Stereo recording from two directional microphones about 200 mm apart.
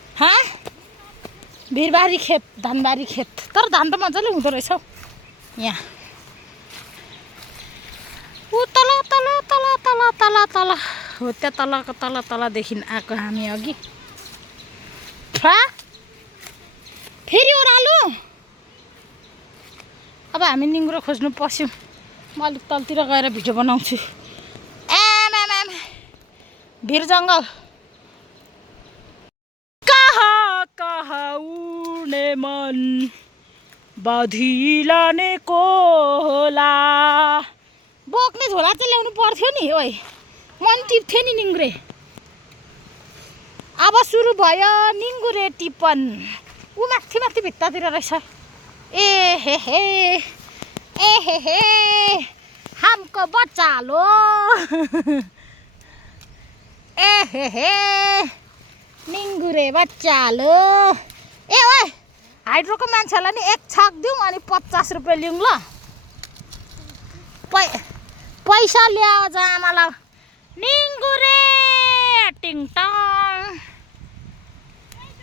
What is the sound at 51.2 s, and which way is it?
Speech, 40° right (ahead or behind).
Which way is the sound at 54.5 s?
15° right (ahead or behind).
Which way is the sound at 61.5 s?
20° right (ahead or behind).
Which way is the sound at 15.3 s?
20° right (ahead or behind).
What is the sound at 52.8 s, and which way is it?
Speech, 20° right (ahead or behind).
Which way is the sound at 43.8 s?
30° right (ahead or behind).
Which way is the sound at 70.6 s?
5° left (ahead or behind).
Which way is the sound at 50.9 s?
25° right (ahead or behind).